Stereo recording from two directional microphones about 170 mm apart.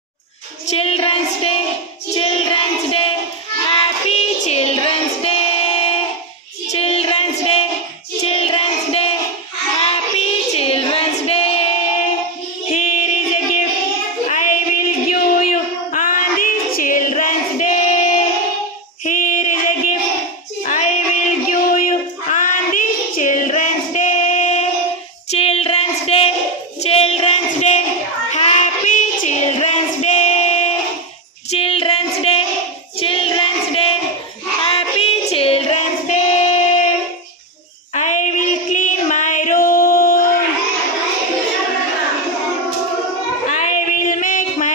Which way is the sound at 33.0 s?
30° left (ahead or behind).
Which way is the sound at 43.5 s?
45° left (ahead or behind).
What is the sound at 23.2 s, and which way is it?
Music, 50° left (ahead or behind).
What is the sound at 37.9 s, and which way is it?
Female singing, 45° left (ahead or behind).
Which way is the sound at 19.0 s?
50° left (ahead or behind).